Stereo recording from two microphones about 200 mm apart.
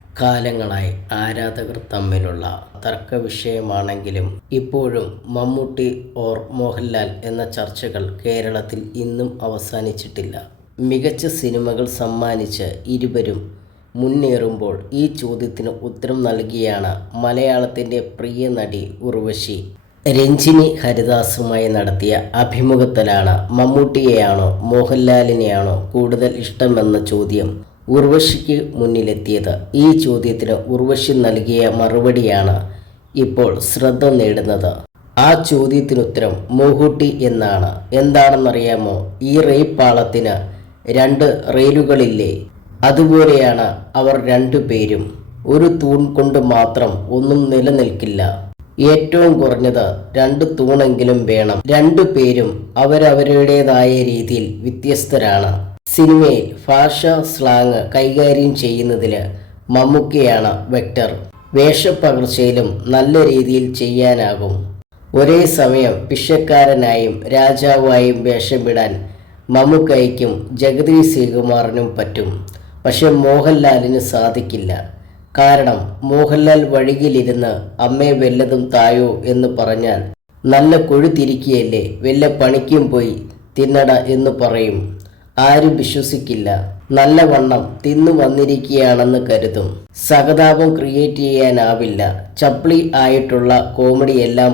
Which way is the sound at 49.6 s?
55° left (ahead or behind).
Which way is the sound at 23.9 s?
55° left (ahead or behind).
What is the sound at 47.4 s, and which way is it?
Speech, 55° left (ahead or behind).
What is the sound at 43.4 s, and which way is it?
Speech, 55° left (ahead or behind).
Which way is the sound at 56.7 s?
55° left (ahead or behind).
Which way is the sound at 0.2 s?
55° left (ahead or behind).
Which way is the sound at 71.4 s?
55° left (ahead or behind).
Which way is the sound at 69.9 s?
55° left (ahead or behind).